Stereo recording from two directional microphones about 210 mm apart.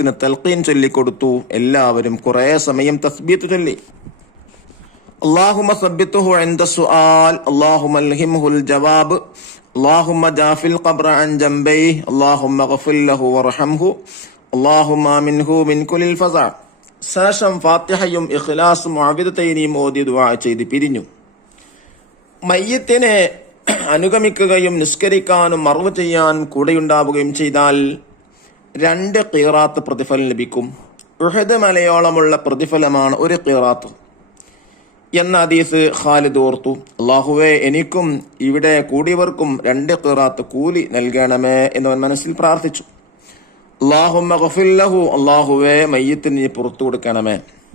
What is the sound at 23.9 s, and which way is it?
A man's voice, 35° left (ahead or behind).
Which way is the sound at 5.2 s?
55° left (ahead or behind).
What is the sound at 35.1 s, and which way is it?
A man's voice, 40° left (ahead or behind).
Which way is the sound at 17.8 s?
25° left (ahead or behind).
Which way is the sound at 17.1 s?
35° left (ahead or behind).